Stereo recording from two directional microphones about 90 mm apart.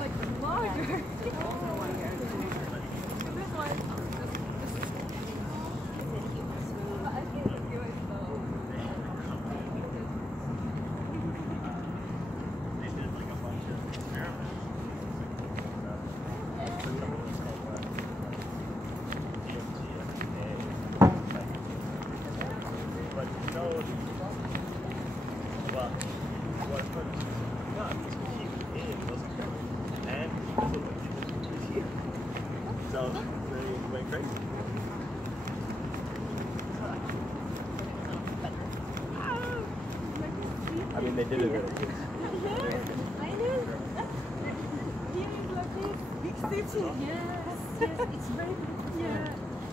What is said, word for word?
Like larger. This one, I think it's good though. They did like a bunch of experiments. But you know, well, what hurts is not to keep in those experiments and because of what you did. So they went crazy. I mean, they did it really good. I know. Here is like this big city. Yes, yes, it's very good. Yeah.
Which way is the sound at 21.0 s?
35° right (ahead or behind).